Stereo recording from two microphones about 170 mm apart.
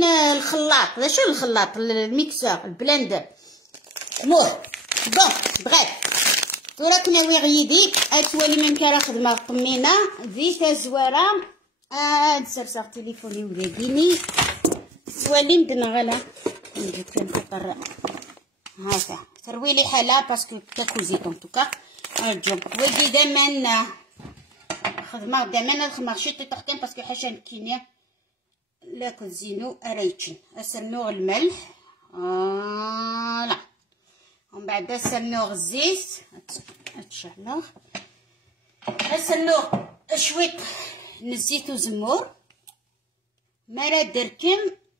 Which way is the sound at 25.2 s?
20° left (ahead or behind).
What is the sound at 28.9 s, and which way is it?
A woman's voice, 20° left (ahead or behind).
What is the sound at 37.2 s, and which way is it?
A woman's voice, 20° left (ahead or behind).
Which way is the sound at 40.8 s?
20° left (ahead or behind).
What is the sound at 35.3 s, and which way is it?
A woman's voice, 25° left (ahead or behind).